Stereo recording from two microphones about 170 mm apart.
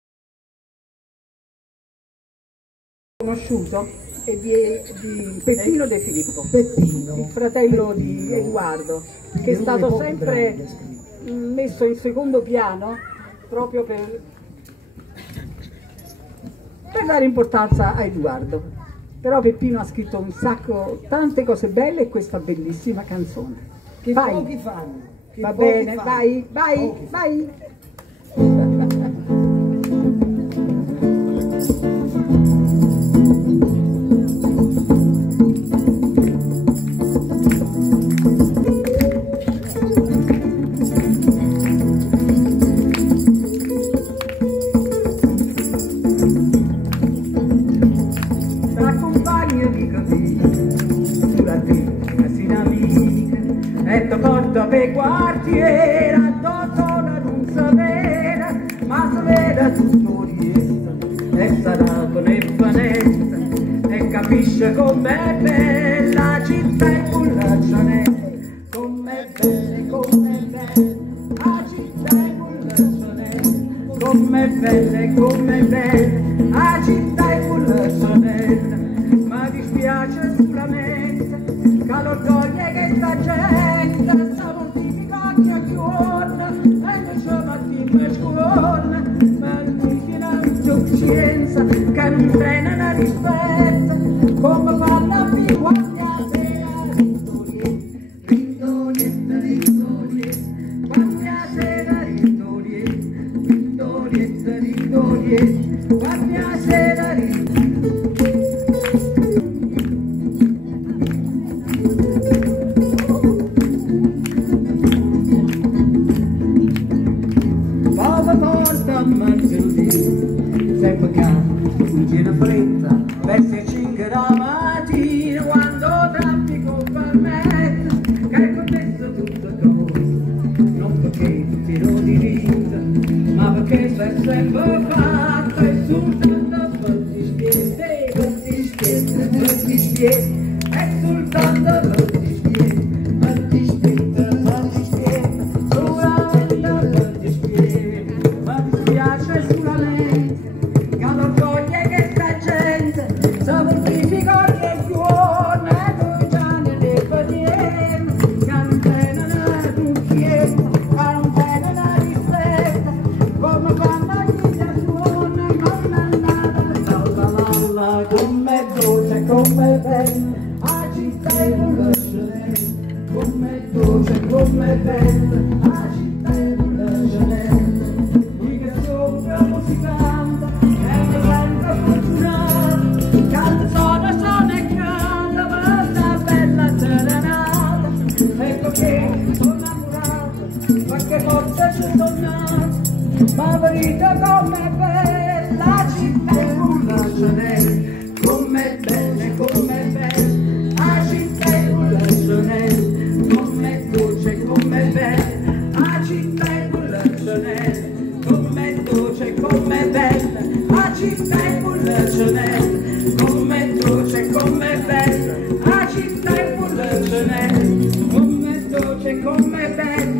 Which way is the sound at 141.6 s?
65° right (ahead or behind).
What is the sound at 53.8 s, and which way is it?
Music, 5° left (ahead or behind).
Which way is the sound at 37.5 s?
20° right (ahead or behind).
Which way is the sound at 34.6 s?
35° right (ahead or behind).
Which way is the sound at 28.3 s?
35° right (ahead or behind).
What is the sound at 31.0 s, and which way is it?
Music, 20° right (ahead or behind).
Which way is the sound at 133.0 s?
60° right (ahead or behind).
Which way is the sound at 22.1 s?
35° right (ahead or behind).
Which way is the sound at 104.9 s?
65° right (ahead or behind).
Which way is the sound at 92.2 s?
Centre (ahead or behind).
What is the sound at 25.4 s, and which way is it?
A woman's voice, 30° right (ahead or behind).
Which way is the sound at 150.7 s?
45° right (ahead or behind).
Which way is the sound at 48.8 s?
15° left (ahead or behind).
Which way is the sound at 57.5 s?
10° right (ahead or behind).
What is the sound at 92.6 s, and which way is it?
Music, 15° right (ahead or behind).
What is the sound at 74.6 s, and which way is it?
Music, 10° right (ahead or behind).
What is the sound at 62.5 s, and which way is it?
Music, centre (ahead or behind).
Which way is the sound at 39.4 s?
Centre (ahead or behind).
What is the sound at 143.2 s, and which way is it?
Music, 75° right (ahead or behind).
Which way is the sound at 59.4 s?
15° left (ahead or behind).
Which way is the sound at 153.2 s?
75° right (ahead or behind).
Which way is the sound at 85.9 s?
30° left (ahead or behind).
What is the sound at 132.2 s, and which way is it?
Music, 80° right.